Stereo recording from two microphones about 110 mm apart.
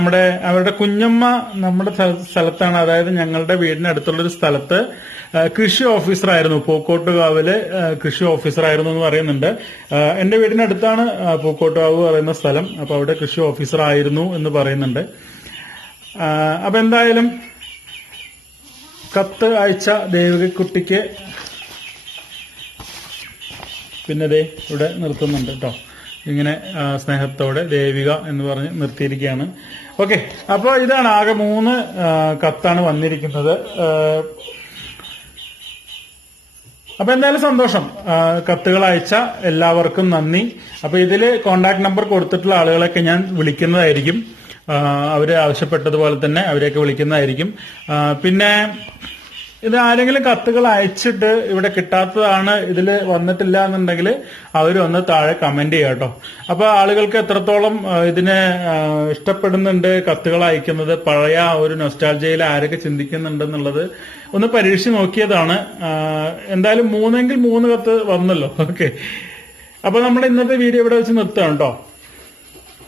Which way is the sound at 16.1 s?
30° left (ahead or behind).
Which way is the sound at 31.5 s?
25° left (ahead or behind).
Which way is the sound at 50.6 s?
25° left (ahead or behind).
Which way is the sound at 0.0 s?
5° left (ahead or behind).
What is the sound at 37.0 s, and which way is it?
Speech, 30° left (ahead or behind).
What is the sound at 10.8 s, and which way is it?
A man's voice, 25° left (ahead or behind).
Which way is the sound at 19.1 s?
25° left (ahead or behind).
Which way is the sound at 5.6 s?
15° left (ahead or behind).